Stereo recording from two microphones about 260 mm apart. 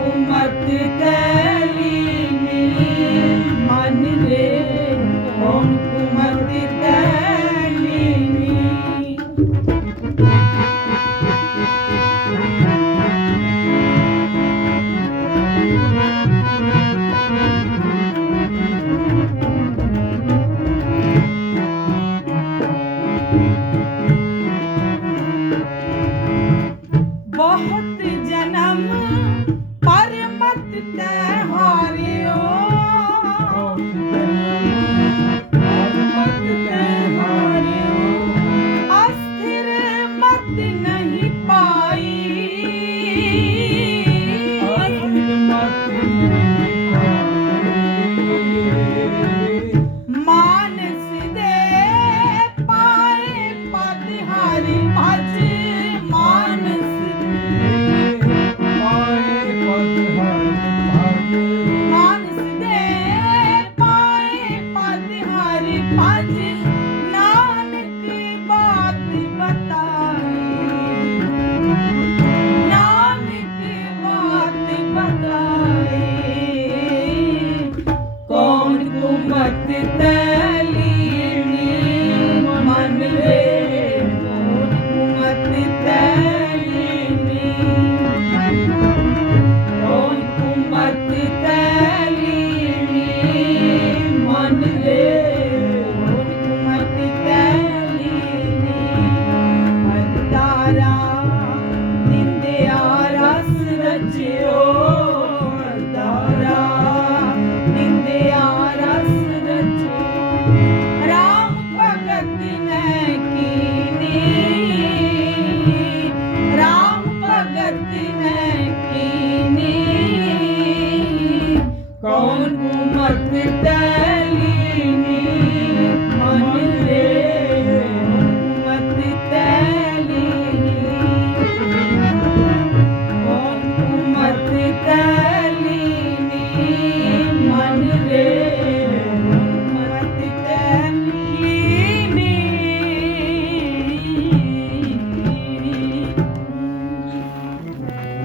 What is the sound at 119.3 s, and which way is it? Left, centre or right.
Music, left.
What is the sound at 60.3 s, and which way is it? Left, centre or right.
Music, left.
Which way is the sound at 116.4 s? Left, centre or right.
Left.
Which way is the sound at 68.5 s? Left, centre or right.
Left.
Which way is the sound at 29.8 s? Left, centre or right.
Left.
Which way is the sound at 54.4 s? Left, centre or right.
Left.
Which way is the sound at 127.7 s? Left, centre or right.
Left.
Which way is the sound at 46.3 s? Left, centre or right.
Left.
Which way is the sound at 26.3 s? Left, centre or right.
Left.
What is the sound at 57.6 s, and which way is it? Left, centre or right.
Accordion, left.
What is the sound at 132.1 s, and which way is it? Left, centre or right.
Tabla, left.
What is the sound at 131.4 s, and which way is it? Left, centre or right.
Accordion, left.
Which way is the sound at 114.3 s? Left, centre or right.
Left.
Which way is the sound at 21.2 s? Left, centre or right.
Left.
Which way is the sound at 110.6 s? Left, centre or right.
Left.